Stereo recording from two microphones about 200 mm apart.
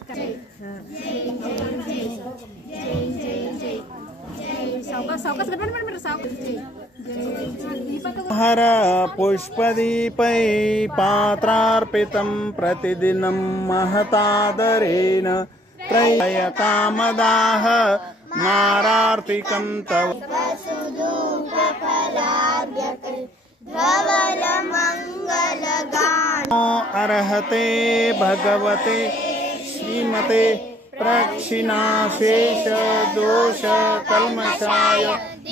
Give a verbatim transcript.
హర పుష్పదీపై పాత్రార్పితం ప్రతిదినం మహతాదరేణ త్రయ కామదాహ నారార్తికం తవ అర్హతే భగవతే శ్రీమతే ప్రక్షిణాశేష దోష కల్మషాయ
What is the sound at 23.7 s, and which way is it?
Child singing, centre (ahead or behind).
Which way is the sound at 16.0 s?
20° left (ahead or behind).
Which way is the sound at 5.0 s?
60° left (ahead or behind).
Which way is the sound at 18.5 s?
Centre (ahead or behind).